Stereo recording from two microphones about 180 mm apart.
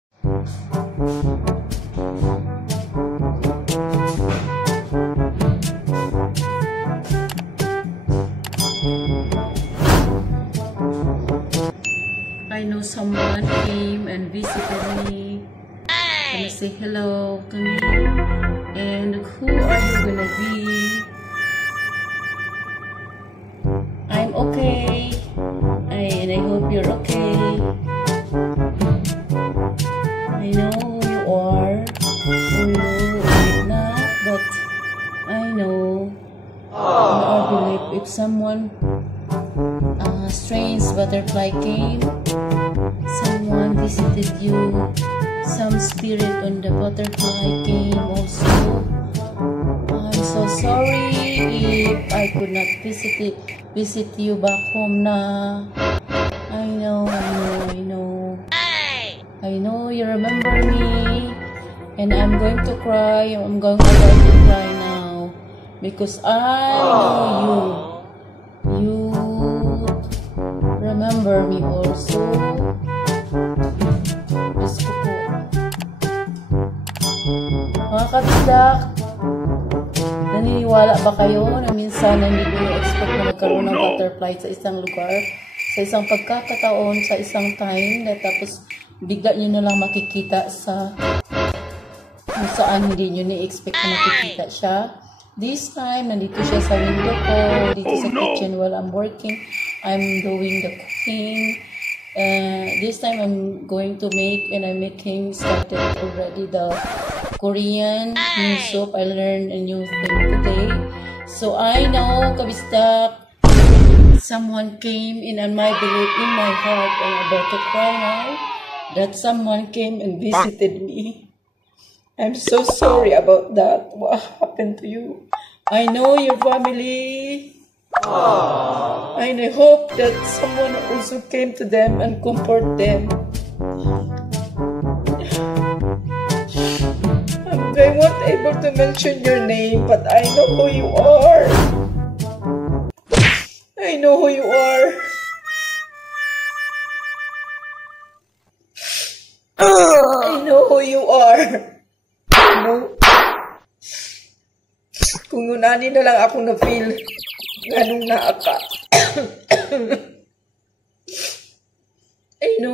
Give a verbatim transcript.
I know someone came and visited me. Gonna say hello to me. And who are you gonna be? I'm okay. I, and I hope you're okay. I know who you are. Who you might not, but I know. And I believe if someone uh, strange butterfly came, someone visited you, some spirit on the butterfly came also. I'm so sorry if I could not visit it, visit you back home na. I know, I know, I know. I know you remember me, and I'm going to cry. I'm going to cry now because I know you. You remember me also. Diyos ko po. Mga kabisdak, naniniwala ba kayo na minsan hindi ko expect na magkaroon ng butterfly sa isang lugar, sa isang pagkakataon, sa isang time, na tapos bigla nyo na lang makikita sa kung saan hindi nyo ni-expect na makikita siya. This time, nandito siya sa window ko, dito sa kitchen while I'm working. I'm doing the cooking. Uh, this time, I'm going to make, and I'm making, started already the Korean new soup. I learned a new thing today. So, I know, kabistak, someone came in and my belief in my heart, and I'm about to cry now, that someone came and visited me. I'm so sorry about that. What happened to you? I know your family. Aww. And I hope that someone also came to them and comfort them. I'm not able to mention your name, but I know who you are. I know who you are. I know who you are. No. Kung nunani na lang ako na-feel ganong naaka. I know.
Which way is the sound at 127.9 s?
Centre (ahead or behind).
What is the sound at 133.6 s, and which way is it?
Brass instrument, centre (ahead or behind).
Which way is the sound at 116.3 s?
Centre (ahead or behind).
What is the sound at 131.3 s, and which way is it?
Speech, 5° left (ahead or behind).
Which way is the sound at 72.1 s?
Centre (ahead or behind).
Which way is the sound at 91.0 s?
Centre (ahead or behind).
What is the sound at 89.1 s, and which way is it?
A woman's voice, 20° left (ahead or behind).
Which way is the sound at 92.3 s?
10° right (ahead or behind).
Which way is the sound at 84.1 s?
15° left (ahead or behind).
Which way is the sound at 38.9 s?
Centre (ahead or behind).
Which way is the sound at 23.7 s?
Centre (ahead or behind).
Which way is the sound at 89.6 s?
Centre (ahead or behind).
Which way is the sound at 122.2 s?
Centre (ahead or behind).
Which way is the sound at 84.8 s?
Centre (ahead or behind).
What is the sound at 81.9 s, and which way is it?
Cricket, centre (ahead or behind).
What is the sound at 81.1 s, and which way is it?
A woman's voice, 15° left (ahead or behind).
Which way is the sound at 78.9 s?
Centre (ahead or behind).